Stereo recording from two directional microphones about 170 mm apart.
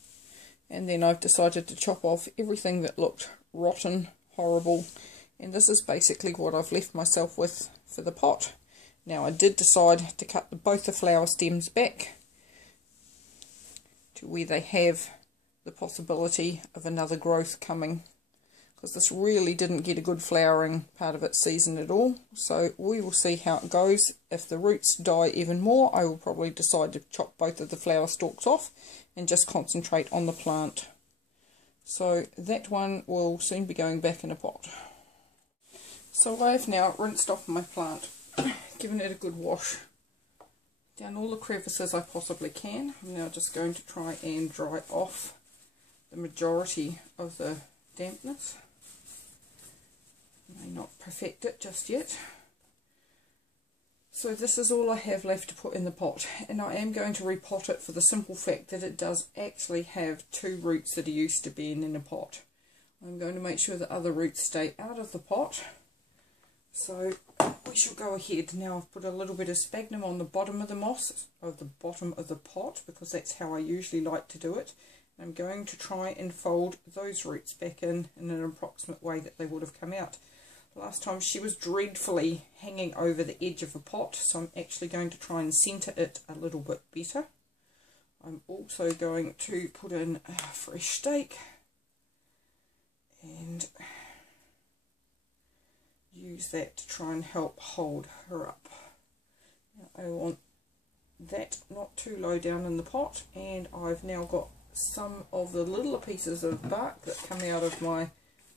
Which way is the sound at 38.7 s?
45° left (ahead or behind).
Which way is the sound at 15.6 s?
40° left (ahead or behind).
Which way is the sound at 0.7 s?
45° left (ahead or behind).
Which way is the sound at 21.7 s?
40° left (ahead or behind).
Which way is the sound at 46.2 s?
30° left (ahead or behind).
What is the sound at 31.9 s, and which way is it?
Speech, 45° left (ahead or behind).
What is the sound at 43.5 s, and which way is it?
Speech, 35° left (ahead or behind).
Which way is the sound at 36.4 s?
45° left (ahead or behind).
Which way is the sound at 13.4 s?
40° left (ahead or behind).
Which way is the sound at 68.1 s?
35° left (ahead or behind).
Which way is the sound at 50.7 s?
35° left (ahead or behind).